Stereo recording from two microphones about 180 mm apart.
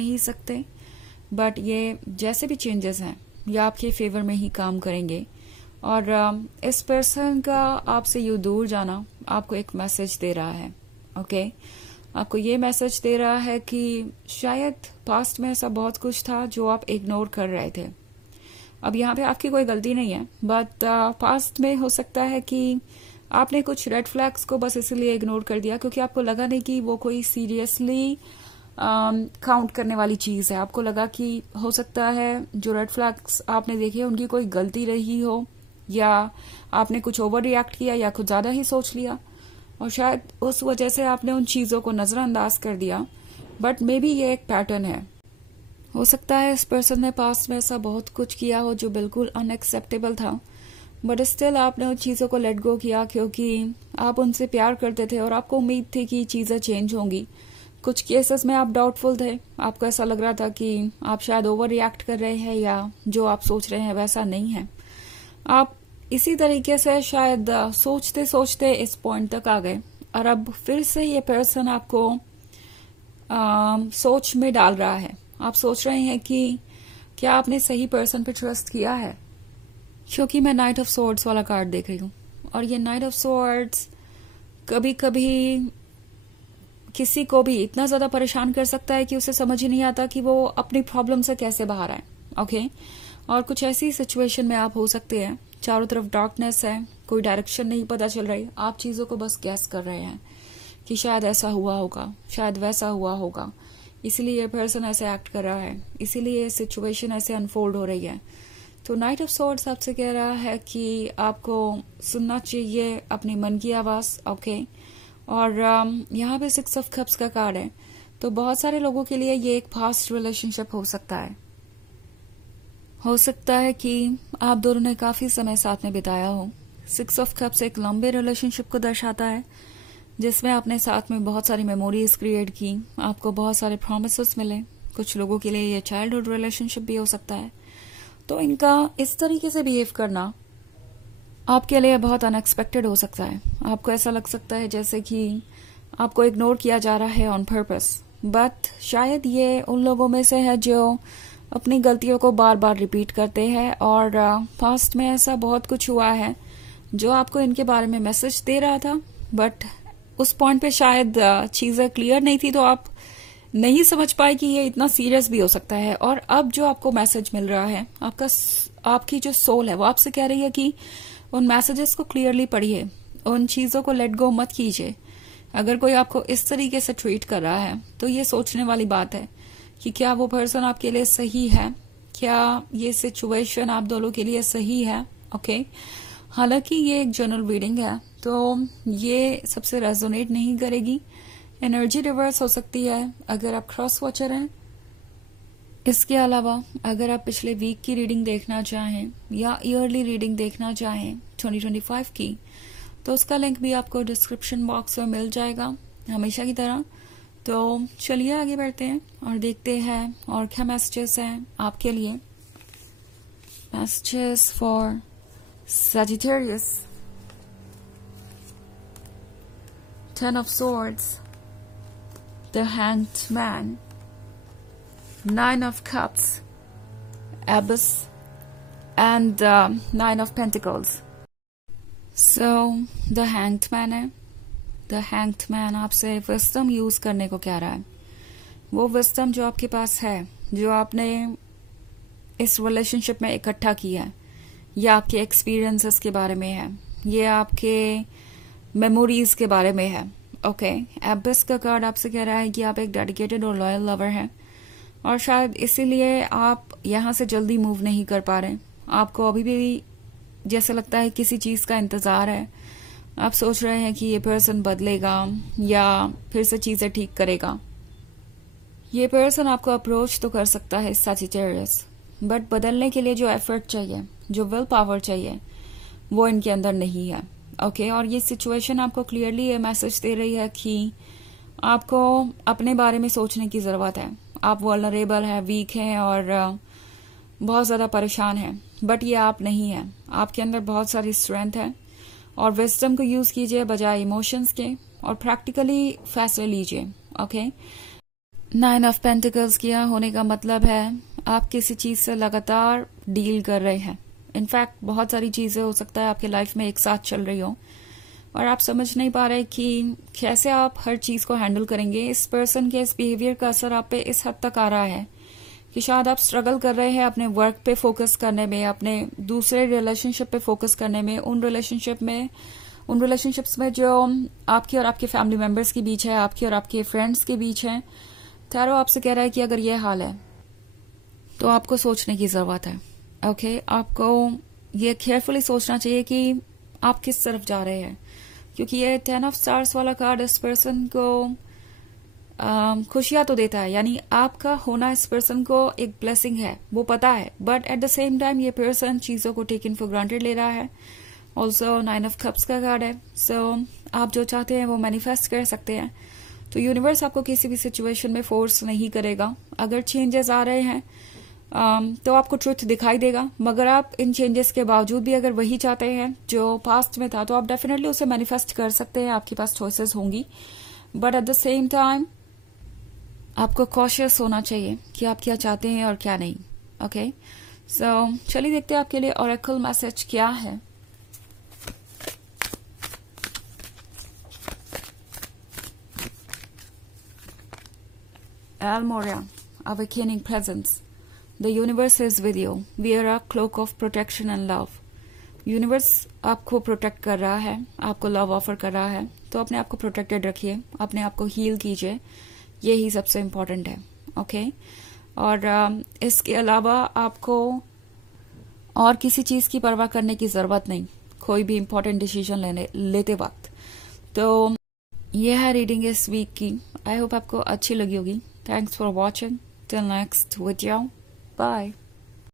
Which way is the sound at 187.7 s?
25° right (ahead or behind).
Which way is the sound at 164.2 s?
35° right (ahead or behind).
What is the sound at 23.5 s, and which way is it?
A woman's voice, 40° right (ahead or behind).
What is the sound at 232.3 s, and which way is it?
Speech, 45° right (ahead or behind).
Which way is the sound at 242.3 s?
45° right (ahead or behind).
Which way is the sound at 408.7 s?
25° right (ahead or behind).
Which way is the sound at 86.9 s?
35° right (ahead or behind).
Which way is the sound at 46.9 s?
40° right (ahead or behind).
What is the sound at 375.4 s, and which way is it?
Speech, 45° right (ahead or behind).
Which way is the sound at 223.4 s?
15° left (ahead or behind).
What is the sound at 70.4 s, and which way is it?
A woman's voice, 45° right (ahead or behind).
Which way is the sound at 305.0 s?
40° right (ahead or behind).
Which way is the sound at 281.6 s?
35° right (ahead or behind).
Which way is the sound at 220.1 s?
20° left (ahead or behind).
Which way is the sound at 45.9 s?
40° right (ahead or behind).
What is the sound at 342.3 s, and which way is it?
Speech, 45° right (ahead or behind).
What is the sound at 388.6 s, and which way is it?
A woman's voice, 10° right (ahead or behind).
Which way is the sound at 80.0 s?
40° right (ahead or behind).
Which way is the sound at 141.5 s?
35° right (ahead or behind).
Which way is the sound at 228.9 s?
35° right (ahead or behind).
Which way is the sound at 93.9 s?
45° right (ahead or behind).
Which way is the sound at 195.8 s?
40° right (ahead or behind).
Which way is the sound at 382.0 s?
Centre (ahead or behind).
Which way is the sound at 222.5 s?
30° left (ahead or behind).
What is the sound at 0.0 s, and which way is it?
A woman's voice, 40° right (ahead or behind).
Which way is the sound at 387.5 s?
5° left (ahead or behind).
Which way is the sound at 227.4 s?
40° right (ahead or behind).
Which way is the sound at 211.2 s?
35° right (ahead or behind).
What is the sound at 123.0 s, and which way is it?
Speech, 40° right (ahead or behind).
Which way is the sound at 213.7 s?
35° left (ahead or behind).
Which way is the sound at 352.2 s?
40° right (ahead or behind).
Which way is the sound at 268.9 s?
35° right (ahead or behind).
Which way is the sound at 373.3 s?
40° right (ahead or behind).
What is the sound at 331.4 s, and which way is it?
Speech, 45° right (ahead or behind).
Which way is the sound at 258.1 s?
45° right (ahead or behind).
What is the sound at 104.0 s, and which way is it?
A woman's voice, 35° right (ahead or behind).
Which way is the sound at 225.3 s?
5° left (ahead or behind).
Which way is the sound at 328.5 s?
30° right (ahead or behind).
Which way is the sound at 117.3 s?
35° right (ahead or behind).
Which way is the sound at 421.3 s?
10° right (ahead or behind).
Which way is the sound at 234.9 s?
45° right (ahead or behind).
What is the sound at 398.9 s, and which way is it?
A woman's voice, 40° right (ahead or behind).